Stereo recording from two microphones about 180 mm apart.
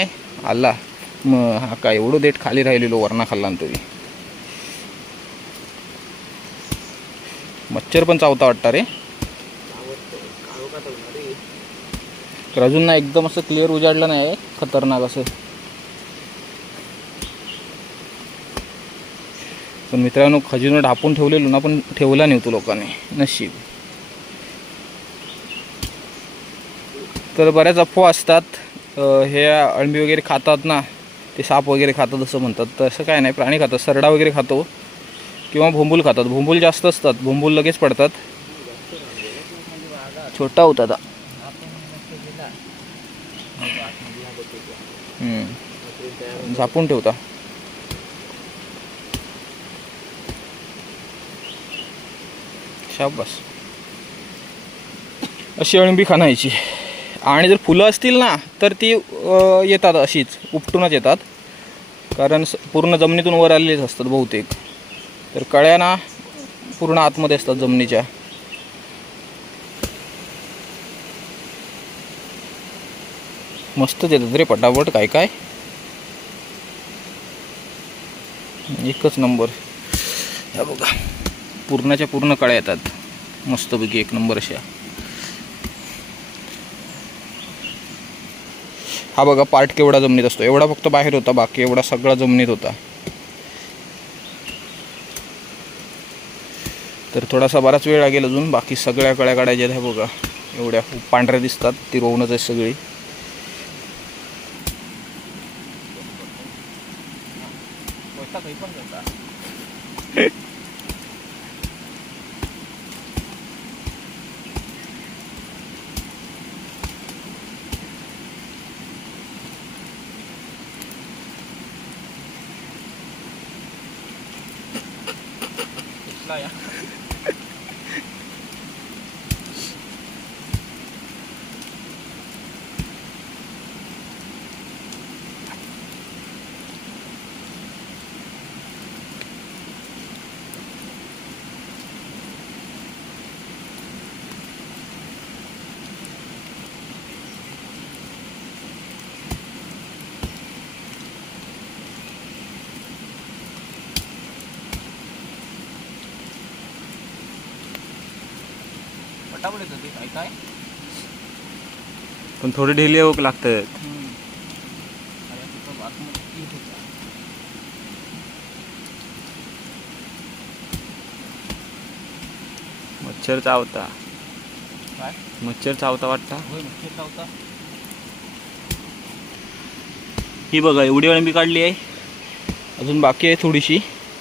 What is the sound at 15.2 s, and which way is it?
Speech, 15° right (ahead or behind).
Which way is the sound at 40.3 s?
Centre (ahead or behind).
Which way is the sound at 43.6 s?
5° right (ahead or behind).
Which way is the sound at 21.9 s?
5° left (ahead or behind).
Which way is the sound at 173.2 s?
20° right (ahead or behind).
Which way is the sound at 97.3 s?
5° left (ahead or behind).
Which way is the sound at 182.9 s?
Centre (ahead or behind).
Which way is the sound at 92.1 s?
5° left (ahead or behind).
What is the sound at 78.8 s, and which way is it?
Speech, 5° right (ahead or behind).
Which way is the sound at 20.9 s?
15° left (ahead or behind).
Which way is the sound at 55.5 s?
5° right (ahead or behind).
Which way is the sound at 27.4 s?
5° right (ahead or behind).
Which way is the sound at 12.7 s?
20° right (ahead or behind).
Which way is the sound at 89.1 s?
Centre (ahead or behind).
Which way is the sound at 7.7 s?
Centre (ahead or behind).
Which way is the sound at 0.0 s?
5° right (ahead or behind).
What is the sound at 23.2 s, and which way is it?
Speech, 10° right (ahead or behind).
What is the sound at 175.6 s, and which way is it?
Speech, 20° right (ahead or behind).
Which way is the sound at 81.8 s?
Centre (ahead or behind).